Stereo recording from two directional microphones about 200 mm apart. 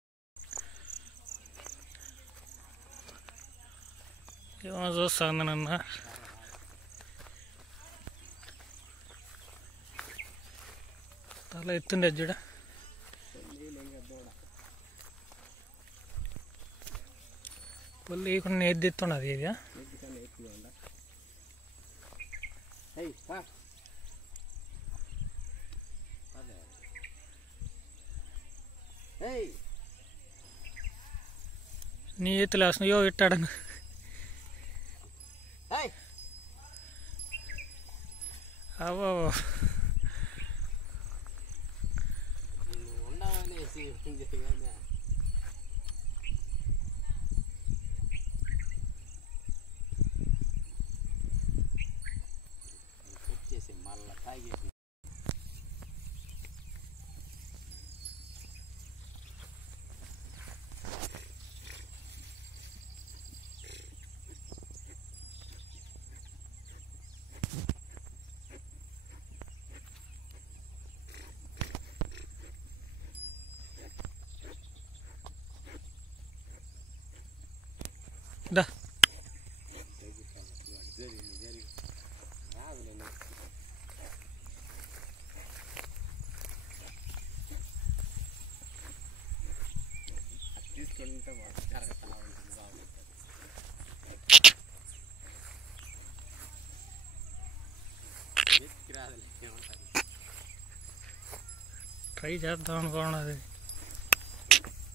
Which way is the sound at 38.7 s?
10° left (ahead or behind).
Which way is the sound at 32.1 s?
5° left (ahead or behind).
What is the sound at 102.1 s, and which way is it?
Speech, centre (ahead or behind).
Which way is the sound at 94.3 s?
5° right (ahead or behind).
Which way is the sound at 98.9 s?
25° right (ahead or behind).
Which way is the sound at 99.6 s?
Centre (ahead or behind).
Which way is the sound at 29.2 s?
30° left (ahead or behind).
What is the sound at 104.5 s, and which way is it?
Vehicle, centre (ahead or behind).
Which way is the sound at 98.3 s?
Centre (ahead or behind).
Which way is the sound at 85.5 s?
Centre (ahead or behind).